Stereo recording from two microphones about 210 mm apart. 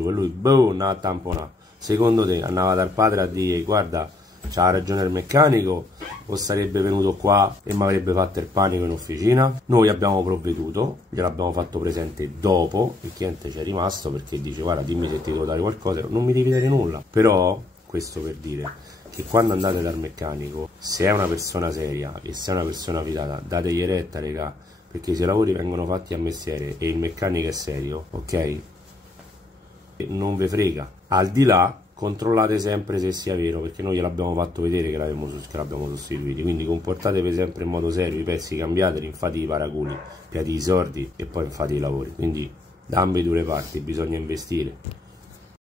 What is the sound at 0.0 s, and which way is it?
Speech, 15° right (ahead or behind).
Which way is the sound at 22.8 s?
20° right (ahead or behind).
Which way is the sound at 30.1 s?
15° right (ahead or behind).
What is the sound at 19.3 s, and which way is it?
Speech, 15° right (ahead or behind).